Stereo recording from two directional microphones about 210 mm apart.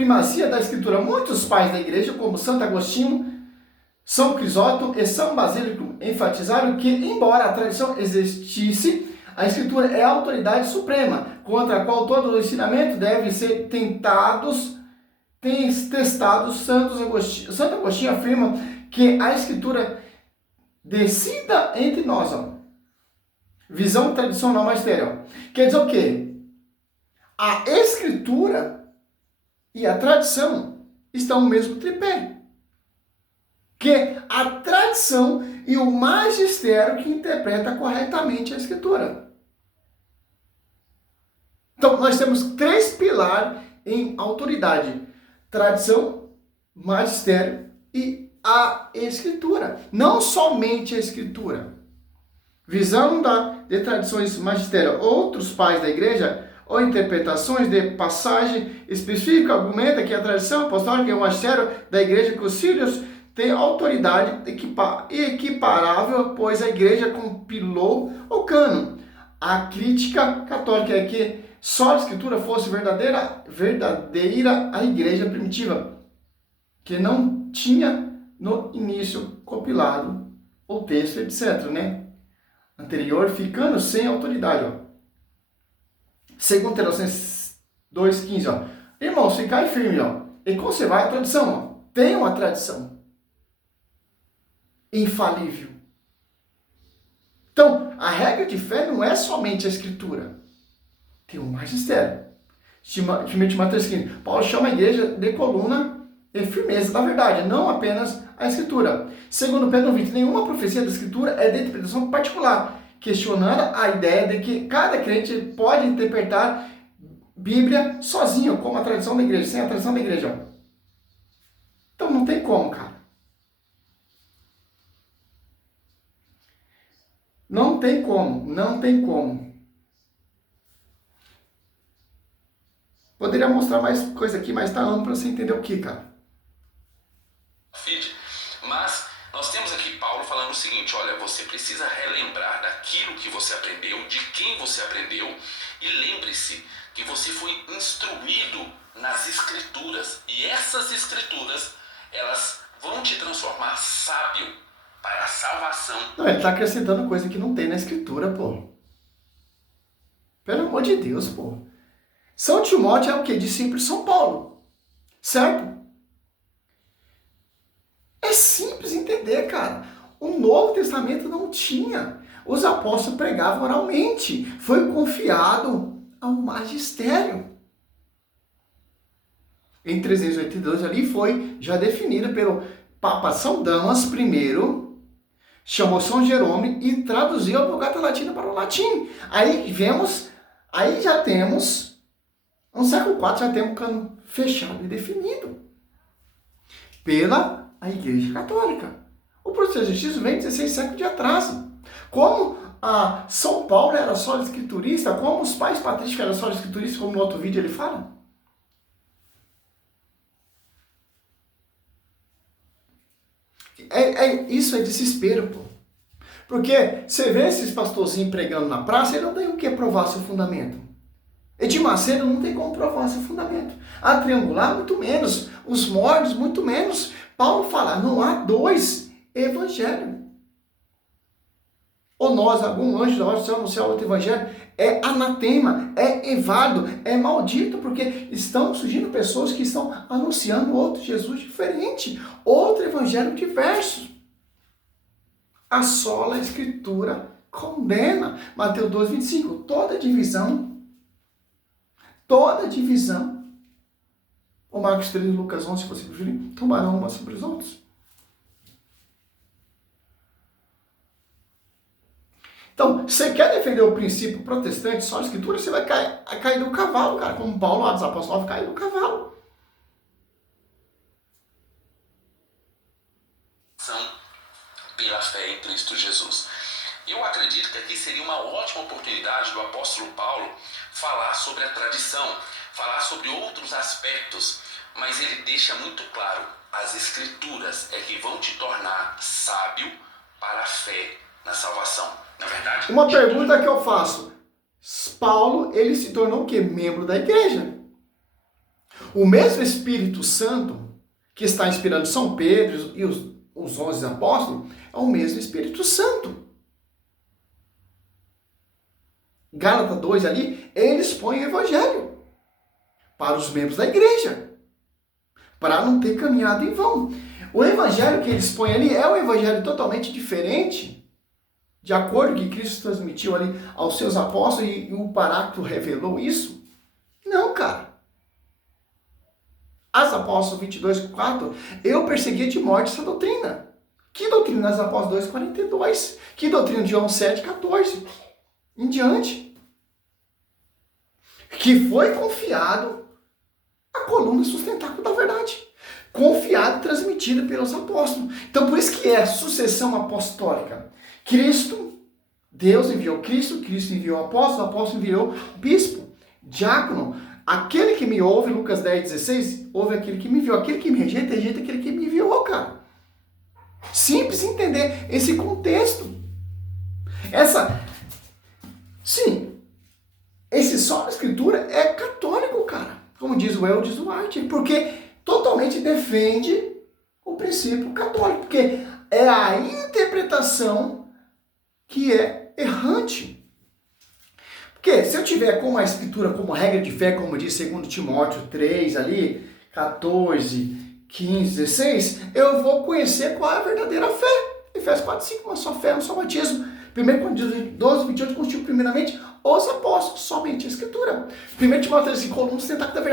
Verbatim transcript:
Primazia da Escritura. Muitos pais da igreja, como Santo Agostinho, São Crisóstomo e São Basílio, enfatizaram que, embora a tradição existisse, a Escritura é a autoridade suprema, contra a qual todo o ensinamento deve ser tentados, testados. Santo Agostinho, Santo Agostinho afirma que a Escritura decida entre nós. Ó. Visão tradicional magisterial. Quer dizer o quê? A Escritura e a tradição estão no mesmo tripé. Que a tradição e o magistério que interpreta corretamente a Escritura. Então, nós temos três pilares em autoridade. Tradição, magistério e a Escritura. Não somente a Escritura. Visão da, de tradições magisteriais. Outros pais da igreja ou interpretações de passagem específica argumenta que a tradição apostólica e o magistério da igreja com os filhos tem autoridade equiparável, pois a igreja compilou o cânon. A crítica católica é que só a Escritura fosse verdadeira, verdadeira a igreja primitiva, que não tinha no início compilado o texto, etcétera, né? Anterior, ficando sem autoridade. Ó. Segundo Tessalonicenses dois, quinze, ó. Irmãos, ficai firme, ó, e conservar a tradição. Ó. Tenham a tradição infalível. Então, a regra de fé não é somente a Escritura. Tem um magistério. Timóteo três, quinze. Paulo chama a igreja de coluna e firmeza da verdade, não apenas a Escritura. Segundo Pedro vinte, nenhuma profecia da Escritura é de interpretação particular, questionando a ideia de que cada crente pode interpretar Bíblia sozinho, como a tradição da igreja, sem a tradição da igreja. Então não tem como, cara. Não tem como, não tem como. Poderia mostrar mais coisa aqui, mas está amplo para você entender o que, cara. Mas nós temos aqui Paulo falando o seguinte, olha, você precisa relembrar daquilo que você aprendeu, de quem você aprendeu, e lembre-se que você foi instruído nas Escrituras, e essas Escrituras, elas vão te transformar sábio para a salvação. Não, ele está acrescentando coisa que não tem na Escritura, pô. Pelo amor de Deus, pô. São Timóteo é o que? Discípulo de São Paulo, certo? É simples entender, cara. O Novo Testamento não tinha. Os apóstolos pregavam oralmente. Foi confiado ao magistério. Em trezentos e oitenta e dois ali foi já definido pelo Papa São Damas primeiro, chamou São Jerônimo e traduziu a Vulgata Latina para o latim. Aí vemos, aí já temos, no século quatro já temos um cano fechado e definido pela a Igreja Católica. O protestantismo vem dezesseis séculos de atraso. Como a São Paulo era só escriturista, como os pais patrícios eram só escrituristas, como no outro vídeo ele fala. É, é, isso é desespero, pô. Porque você vê esses pastorzinhos pregando na praça, ele não tem o que provar seu fundamento. Edir Macedo não tem como provar seu fundamento. A Triangular, muito menos. Os mornos, muito menos. Paulo fala, não há dois evangelhos. Ou nós, algum anjo da hora do céu anunciar outro evangelho, é anatema, é inválido, é maldito, porque estão surgindo pessoas que estão anunciando outro Jesus diferente, outro evangelho diverso. A sola Escritura condena. Mateus doze, vinte e cinco, toda divisão, toda divisão, ou Marcos três, Lucas onze, se você preferir, tomarão uma sobre os outros. Então, você quer defender o princípio protestante, só a Escritura, você vai cair, cair do cavalo, cara. Como Paulo, lá dos apóstolos, caiu do cavalo. Pela fé em Cristo Jesus. Eu acredito que aqui seria uma ótima oportunidade do apóstolo Paulo falar sobre a tradição, falar sobre outros aspectos, mas ele deixa muito claro, as Escrituras é que vão te tornar sábio para a fé na salvação. Na verdade, uma pergunta que eu faço. Paulo, ele se tornou o quê? Membro da igreja. O mesmo Espírito Santo que está inspirando São Pedro e os, os onze apóstolos é o mesmo Espírito Santo. Gálatas dois ali, eles põem o evangelho para os membros da igreja, para não ter caminhado em vão. O evangelho que eles põem ali é um evangelho totalmente diferente, de acordo com o que Cristo transmitiu ali aos seus apóstolos e, e o Paráclito revelou isso? Não, cara. As Apóstolos vinte e dois, quatro, eu perseguia de morte essa doutrina. Que doutrina das Apóstolos dois, quarenta e dois? Que doutrina de João sete, quatorze? Em diante. Que foi confiado a coluna sustentáculo da verdade. Confiado e transmitido pelos apóstolos. Então, por isso que é a sucessão apostólica. Cristo, Deus enviou Cristo, Cristo enviou o apóstolo, o apóstolo enviou bispo, diácono. Aquele que me ouve, Lucas dez, dezesseis, ouve aquele que me enviou. Aquele que me rejeita, rejeita aquele que me enviou, cara. Simples entender esse contexto. Essa, sim, esse só na Escritura é católico, cara. Como diz o Eudes Duarte, porque totalmente defende o princípio católico, porque é a interpretação que é errante. Porque se eu tiver como a Escritura como regra de fé, como diz segundo Timóteo três ali, catorze, quinze, dezesseis, eu vou conhecer qual é a verdadeira fé. Efésios quatro, cinco, uma só fé, um só batismo. primeiro Coríntios doze, vinte e oito, constitui primeiramente os apóstolos, somente a Escritura. primeiro Timóteo três, cinco, coluna sustentáculo da verdade.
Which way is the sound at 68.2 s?
Centre (ahead or behind).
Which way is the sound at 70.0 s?
5° left (ahead or behind).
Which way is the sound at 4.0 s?
10° left (ahead or behind).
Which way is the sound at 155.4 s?
Centre (ahead or behind).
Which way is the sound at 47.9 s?
Centre (ahead or behind).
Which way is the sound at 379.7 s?
Centre (ahead or behind).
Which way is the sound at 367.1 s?
5° left (ahead or behind).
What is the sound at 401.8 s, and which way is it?
Speech, centre (ahead or behind).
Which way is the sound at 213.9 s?
Centre (ahead or behind).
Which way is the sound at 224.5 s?
5° left (ahead or behind).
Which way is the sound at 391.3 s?
10° left (ahead or behind).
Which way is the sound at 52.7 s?
Centre (ahead or behind).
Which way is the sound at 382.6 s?
Centre (ahead or behind).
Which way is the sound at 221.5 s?
Centre (ahead or behind).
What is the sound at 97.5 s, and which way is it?
Speech, 5° left (ahead or behind).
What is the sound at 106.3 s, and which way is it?
Speech, 5° left (ahead or behind).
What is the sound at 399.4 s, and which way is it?
Speech, 5° left (ahead or behind).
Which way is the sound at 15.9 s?
5° left (ahead or behind).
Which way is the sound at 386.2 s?
5° left (ahead or behind).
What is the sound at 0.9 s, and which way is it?
Speech, 10° left (ahead or behind).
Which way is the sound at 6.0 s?
10° left (ahead or behind).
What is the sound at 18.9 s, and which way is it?
Speech, 5° left (ahead or behind).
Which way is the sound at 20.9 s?
10° left (ahead or behind).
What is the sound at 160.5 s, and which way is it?
Speech, 5° left (ahead or behind).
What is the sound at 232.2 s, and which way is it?
Speech, 5° right (ahead or behind).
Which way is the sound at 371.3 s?
Centre (ahead or behind).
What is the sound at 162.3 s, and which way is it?
Speech, 5° right (ahead or behind).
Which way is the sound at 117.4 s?
10° left (ahead or behind).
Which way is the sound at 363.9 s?
5° right (ahead or behind).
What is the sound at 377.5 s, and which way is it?
Speech, 15° left (ahead or behind).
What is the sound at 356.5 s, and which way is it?
Speech, 5° right (ahead or behind).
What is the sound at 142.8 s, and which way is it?
Speech, 20° left (ahead or behind).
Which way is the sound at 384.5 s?
5° left (ahead or behind).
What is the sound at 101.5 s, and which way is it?
Speech, 10° left (ahead or behind).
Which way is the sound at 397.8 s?
15° left (ahead or behind).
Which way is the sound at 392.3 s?
5° right (ahead or behind).